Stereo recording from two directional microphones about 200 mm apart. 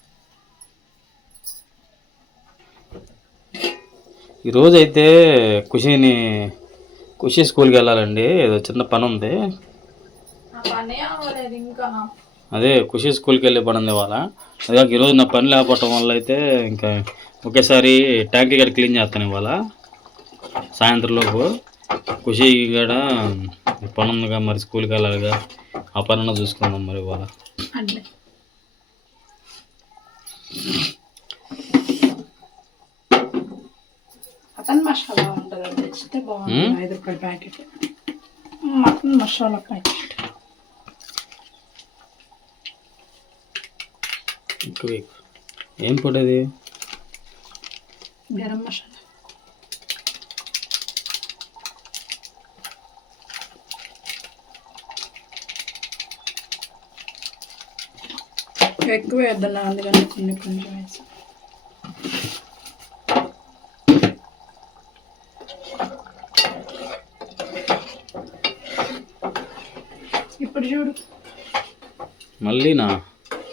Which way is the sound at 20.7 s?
5° left (ahead or behind).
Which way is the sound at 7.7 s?
Centre (ahead or behind).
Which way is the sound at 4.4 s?
5° left (ahead or behind).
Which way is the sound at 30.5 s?
Centre (ahead or behind).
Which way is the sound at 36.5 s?
Centre (ahead or behind).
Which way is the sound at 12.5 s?
Centre (ahead or behind).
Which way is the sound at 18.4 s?
5° left (ahead or behind).